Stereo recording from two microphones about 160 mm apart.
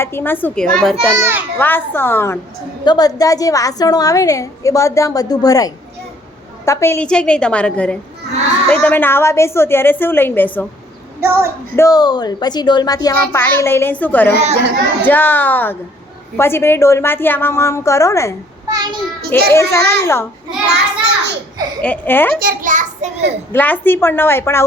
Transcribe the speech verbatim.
ગુજરાતીમાં શું કહેવાય બર્તનને? વાસણ. તો બધા જે વાસણો આવે ને એ બધા બધું ભરાય. તપેલી છે કે નહીં તમારા ઘરે? પછી તમે નાહવા બેસો ત્યારે શું લઈને બેસો? ડોલ. પછી ડોલમાંથી આમાં પાણી લઈ લઈને શું કરો? જગ. પછી પેલી ડોલમાંથી આમાં આમ કરો ને એ એ સરસ લો એ ગ્લાસથી પણ નવાય પણ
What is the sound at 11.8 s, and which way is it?
A woman's voice, 25° left (ahead or behind).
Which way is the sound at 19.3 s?
15° left (ahead or behind).